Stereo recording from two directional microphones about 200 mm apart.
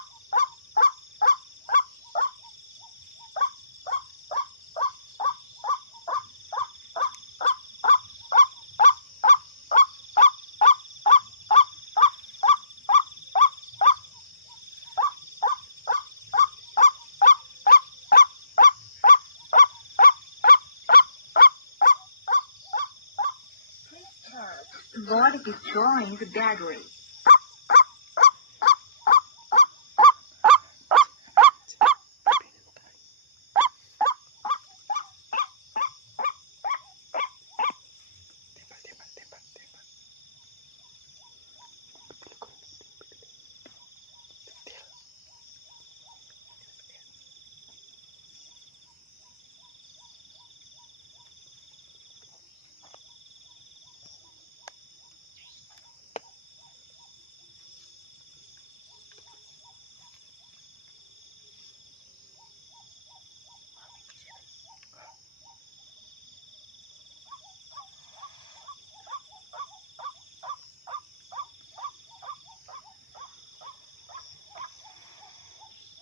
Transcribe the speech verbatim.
Body destroying the battery.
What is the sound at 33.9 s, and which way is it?
Goose, 15° left (ahead or behind).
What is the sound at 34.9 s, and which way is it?
Dog, 40° left (ahead or behind).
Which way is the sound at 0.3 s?
45° left (ahead or behind).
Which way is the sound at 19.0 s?
45° left (ahead or behind).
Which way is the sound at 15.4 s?
45° left (ahead or behind).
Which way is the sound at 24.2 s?
45° left (ahead or behind).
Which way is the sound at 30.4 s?
5° right (ahead or behind).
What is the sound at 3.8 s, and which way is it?
Dog, 35° left (ahead or behind).